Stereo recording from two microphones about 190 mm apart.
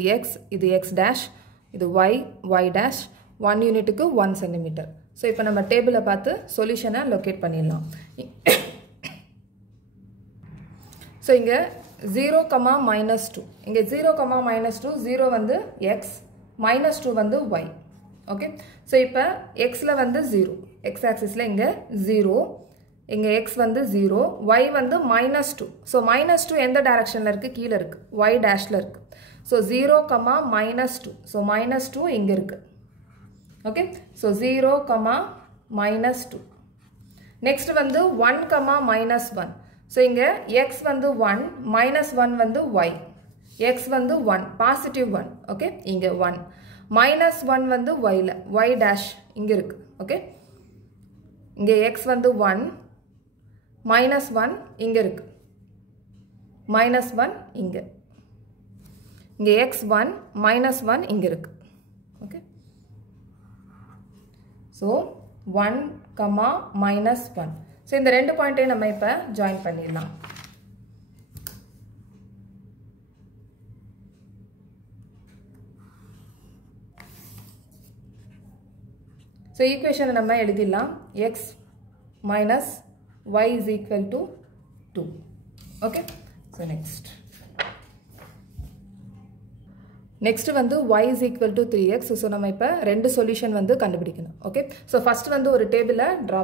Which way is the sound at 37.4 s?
60° right (ahead or behind).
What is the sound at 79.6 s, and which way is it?
A woman's voice, 60° right (ahead or behind).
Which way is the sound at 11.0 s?
50° right (ahead or behind).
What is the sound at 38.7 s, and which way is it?
A woman's voice, 55° right (ahead or behind).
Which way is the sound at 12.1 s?
50° right (ahead or behind).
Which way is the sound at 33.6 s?
60° right (ahead or behind).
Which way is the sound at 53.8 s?
60° right (ahead or behind).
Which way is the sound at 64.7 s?
55° right (ahead or behind).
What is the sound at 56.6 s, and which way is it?
A woman's voice, 60° right (ahead or behind).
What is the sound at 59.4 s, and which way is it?
A woman's voice, 60° right (ahead or behind).